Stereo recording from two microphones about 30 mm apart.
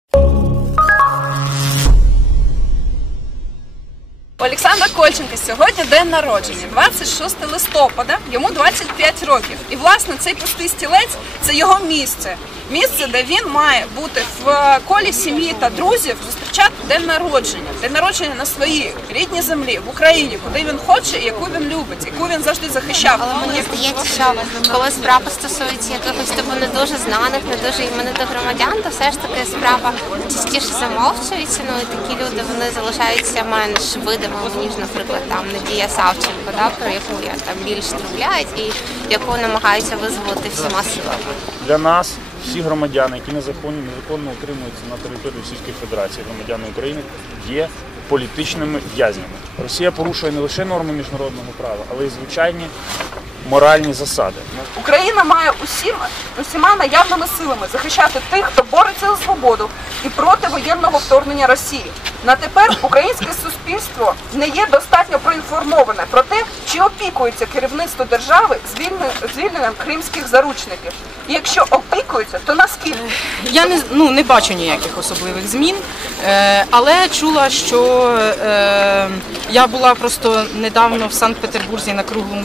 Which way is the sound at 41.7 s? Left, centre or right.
Centre.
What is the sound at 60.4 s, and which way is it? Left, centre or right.
Speech, centre.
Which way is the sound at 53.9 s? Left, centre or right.
Centre.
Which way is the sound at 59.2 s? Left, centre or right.
Centre.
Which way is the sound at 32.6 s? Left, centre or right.
Centre.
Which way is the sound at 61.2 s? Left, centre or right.
Centre.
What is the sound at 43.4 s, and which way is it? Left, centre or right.
Speech, centre.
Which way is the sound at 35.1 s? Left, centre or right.
Centre.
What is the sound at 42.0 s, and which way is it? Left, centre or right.
Speech, centre.